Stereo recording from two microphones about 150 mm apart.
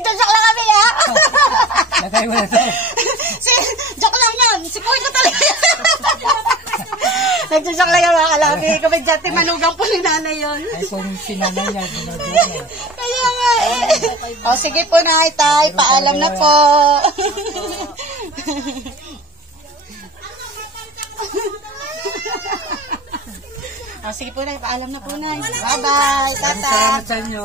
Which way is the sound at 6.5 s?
Centre (ahead or behind).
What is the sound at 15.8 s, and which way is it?
Speech, 30° right (ahead or behind).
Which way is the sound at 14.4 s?
10° right (ahead or behind).